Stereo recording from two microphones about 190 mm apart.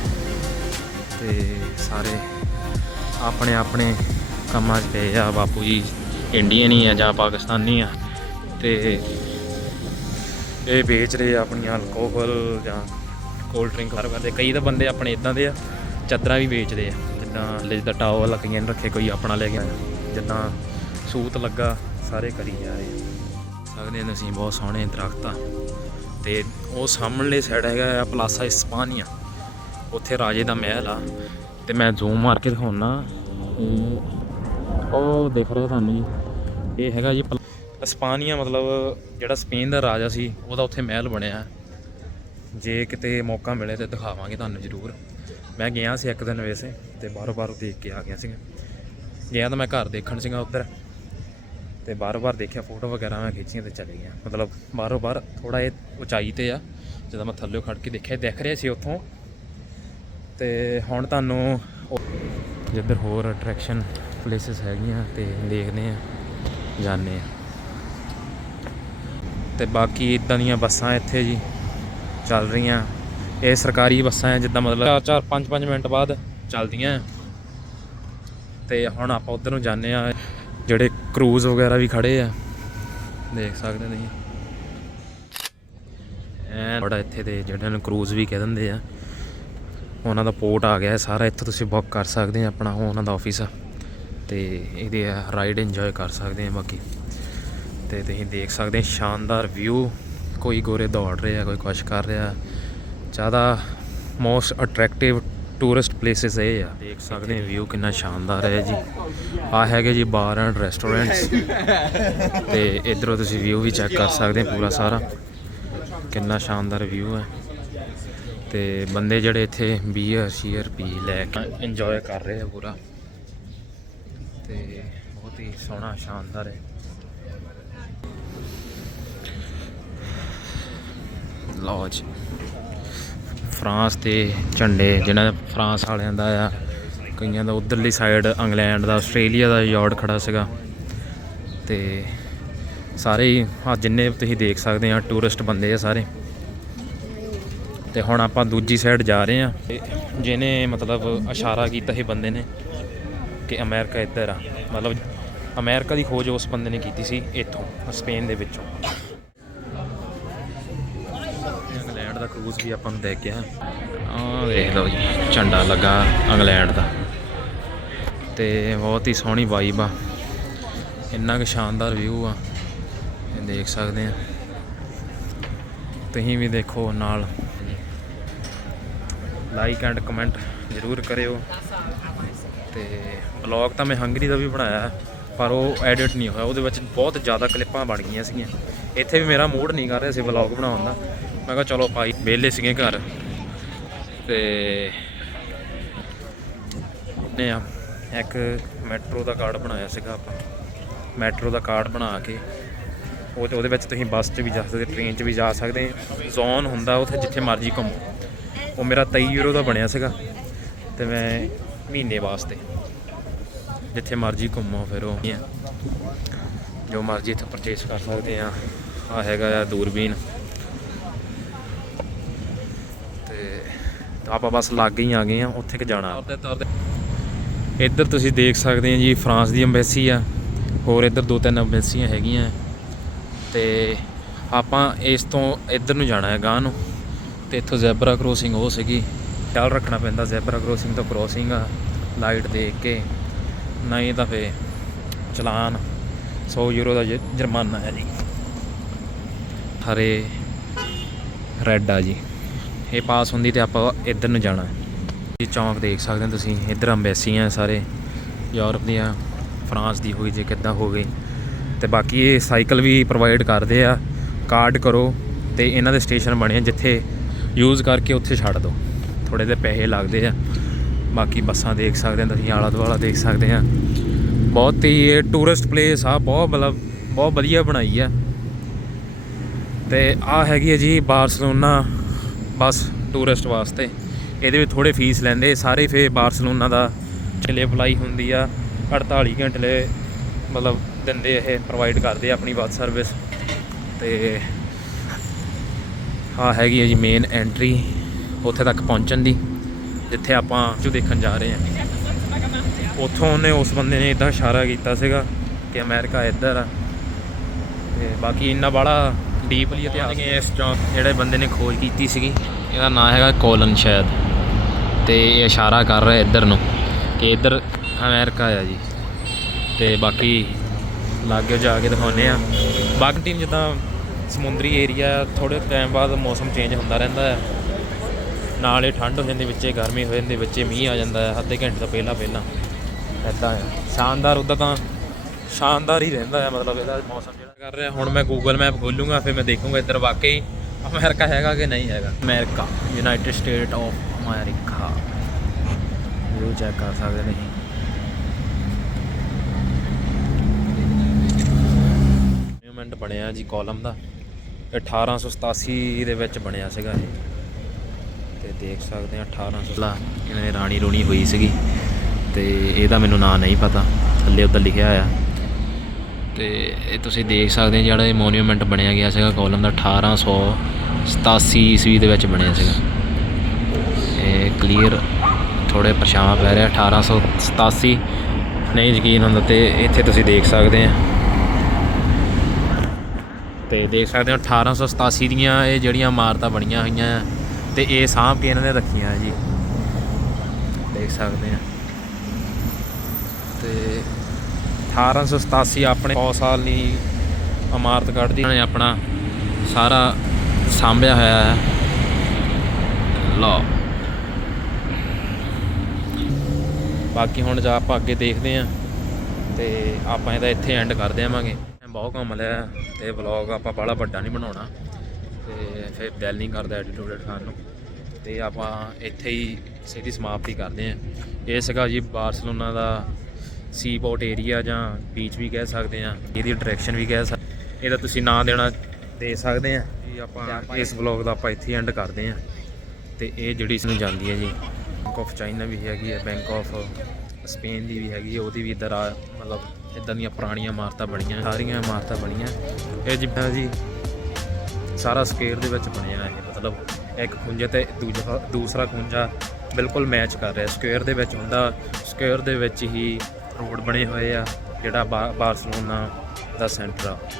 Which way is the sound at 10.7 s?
20° left (ahead or behind).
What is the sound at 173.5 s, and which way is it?
Speech, 20° left (ahead or behind).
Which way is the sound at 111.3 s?
75° left (ahead or behind).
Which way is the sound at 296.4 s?
15° left (ahead or behind).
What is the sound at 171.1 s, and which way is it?
Speech, 25° left (ahead or behind).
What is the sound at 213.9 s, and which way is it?
Speech, 10° left (ahead or behind).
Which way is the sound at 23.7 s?
10° left (ahead or behind).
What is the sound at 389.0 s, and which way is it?
Speech, 15° left (ahead or behind).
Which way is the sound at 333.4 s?
15° left (ahead or behind).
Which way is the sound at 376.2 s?
20° left (ahead or behind).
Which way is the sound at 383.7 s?
25° left (ahead or behind).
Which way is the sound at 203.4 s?
15° left (ahead or behind).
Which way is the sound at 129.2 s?
25° left (ahead or behind).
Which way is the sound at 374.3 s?
20° left (ahead or behind).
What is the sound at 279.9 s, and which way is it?
Speech, 15° left (ahead or behind).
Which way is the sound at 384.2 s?
5° left (ahead or behind).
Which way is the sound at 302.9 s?
10° left (ahead or behind).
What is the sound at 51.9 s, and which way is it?
Speech, 10° left (ahead or behind).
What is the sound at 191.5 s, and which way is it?
Speech, 5° left (ahead or behind).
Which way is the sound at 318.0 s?
20° left (ahead or behind).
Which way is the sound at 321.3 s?
10° left (ahead or behind).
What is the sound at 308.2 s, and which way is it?
Speech, 5° left (ahead or behind).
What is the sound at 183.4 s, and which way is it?
Speech, 10° left (ahead or behind).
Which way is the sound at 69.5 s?
5° left (ahead or behind).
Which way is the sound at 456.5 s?
15° left (ahead or behind).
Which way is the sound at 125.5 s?
10° left (ahead or behind).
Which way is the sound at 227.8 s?
10° left (ahead or behind).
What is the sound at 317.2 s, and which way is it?
Speech, 35° left (ahead or behind).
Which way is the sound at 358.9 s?
10° left (ahead or behind).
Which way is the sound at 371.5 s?
65° left (ahead or behind).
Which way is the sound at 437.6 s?
15° left (ahead or behind).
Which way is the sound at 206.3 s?
10° left (ahead or behind).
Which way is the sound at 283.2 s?
30° left (ahead or behind).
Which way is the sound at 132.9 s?
25° left (ahead or behind).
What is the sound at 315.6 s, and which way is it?
Speech, 20° left (ahead or behind).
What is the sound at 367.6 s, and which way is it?
Speech, 25° left (ahead or behind).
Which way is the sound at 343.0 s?
10° left (ahead or behind).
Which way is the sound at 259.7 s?
10° left (ahead or behind).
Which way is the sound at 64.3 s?
20° right (ahead or behind).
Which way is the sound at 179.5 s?
10° left (ahead or behind).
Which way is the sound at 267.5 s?
30° left (ahead or behind).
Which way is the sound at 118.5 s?
15° left (ahead or behind).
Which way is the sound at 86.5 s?
5° left (ahead or behind).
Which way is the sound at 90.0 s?
10° left (ahead or behind).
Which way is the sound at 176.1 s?
10° left (ahead or behind).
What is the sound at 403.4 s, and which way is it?
Speech, 30° left (ahead or behind).